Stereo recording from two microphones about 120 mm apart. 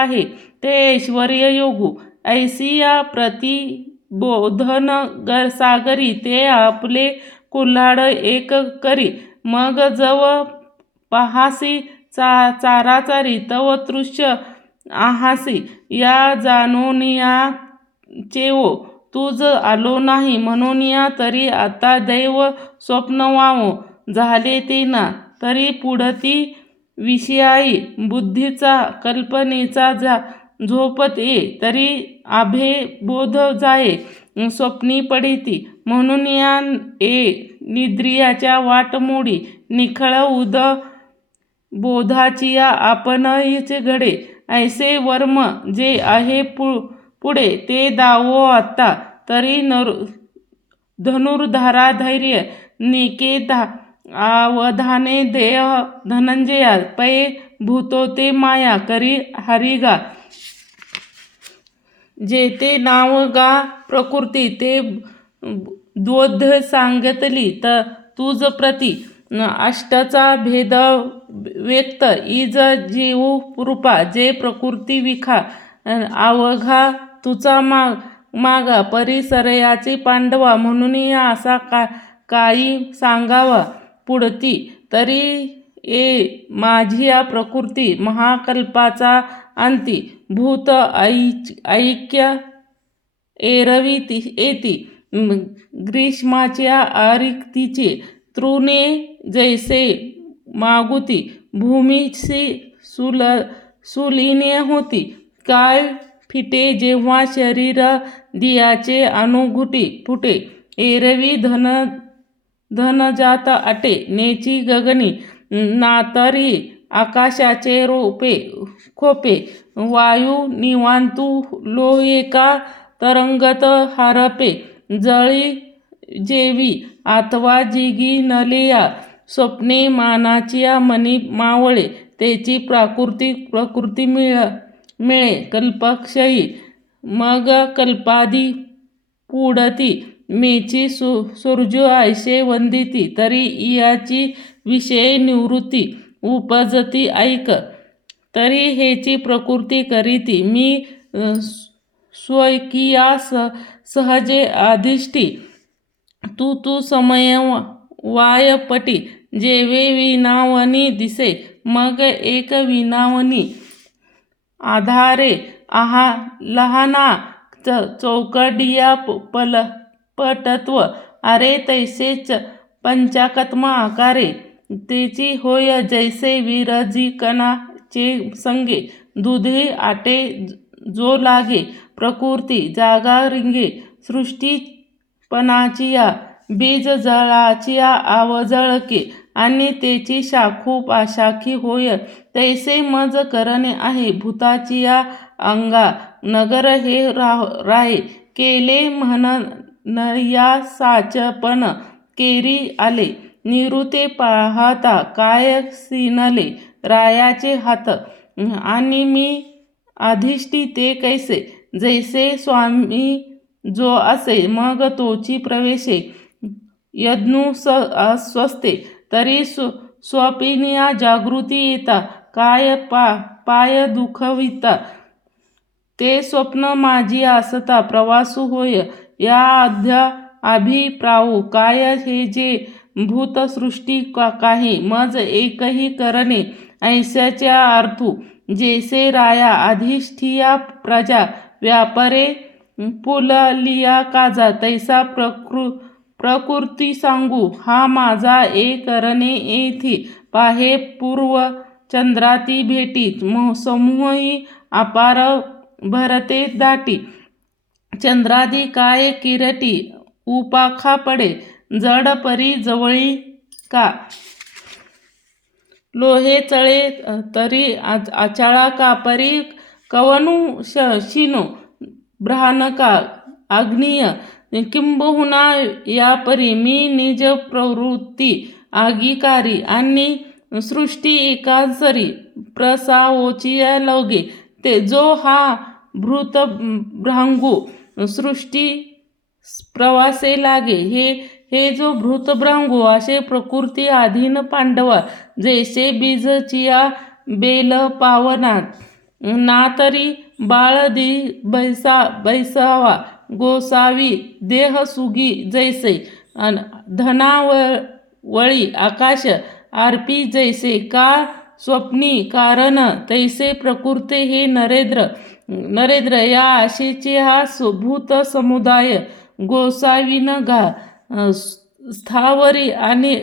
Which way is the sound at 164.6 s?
25° left (ahead or behind).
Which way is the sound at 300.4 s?
35° left (ahead or behind).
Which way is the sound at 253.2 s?
15° left (ahead or behind).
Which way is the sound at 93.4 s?
40° left (ahead or behind).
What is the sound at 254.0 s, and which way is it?
Speech, 25° left (ahead or behind).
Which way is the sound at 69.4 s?
30° left (ahead or behind).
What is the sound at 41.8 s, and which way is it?
Speech, 20° left (ahead or behind).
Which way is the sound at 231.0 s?
25° left (ahead or behind).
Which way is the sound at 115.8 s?
35° left (ahead or behind).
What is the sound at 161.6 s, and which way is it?
Speech, 35° left (ahead or behind).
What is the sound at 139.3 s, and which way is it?
Speech, 35° left (ahead or behind).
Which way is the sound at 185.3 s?
25° left (ahead or behind).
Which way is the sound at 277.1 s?
30° left (ahead or behind).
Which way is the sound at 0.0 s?
15° left (ahead or behind).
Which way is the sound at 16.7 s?
5° left (ahead or behind).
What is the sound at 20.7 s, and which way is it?
Speech, 20° left (ahead or behind).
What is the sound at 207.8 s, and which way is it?
Speech, 20° left (ahead or behind).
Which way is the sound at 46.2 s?
15° left (ahead or behind).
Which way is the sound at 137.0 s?
40° left (ahead or behind).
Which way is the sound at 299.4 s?
40° left (ahead or behind).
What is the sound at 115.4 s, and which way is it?
Mantra, 25° left (ahead or behind).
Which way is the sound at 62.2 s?
30° left (ahead or behind).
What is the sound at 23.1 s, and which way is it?
Speech, 10° left (ahead or behind).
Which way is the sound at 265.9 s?
35° left (ahead or behind).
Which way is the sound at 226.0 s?
25° left (ahead or behind).